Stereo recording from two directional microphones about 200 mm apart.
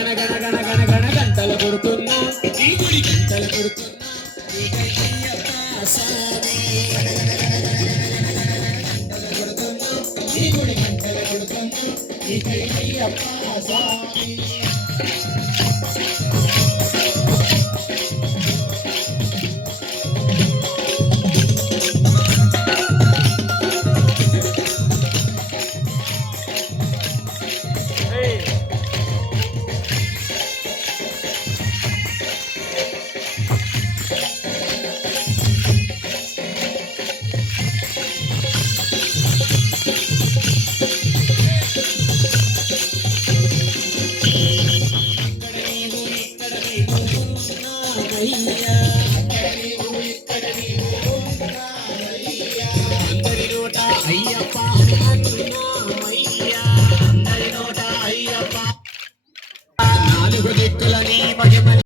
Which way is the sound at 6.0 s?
25° left (ahead or behind).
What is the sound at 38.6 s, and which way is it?
Music, 35° left (ahead or behind).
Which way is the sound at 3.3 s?
40° left (ahead or behind).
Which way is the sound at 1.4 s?
15° left (ahead or behind).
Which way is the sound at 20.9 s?
25° left (ahead or behind).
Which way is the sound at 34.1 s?
40° left (ahead or behind).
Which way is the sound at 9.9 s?
35° left (ahead or behind).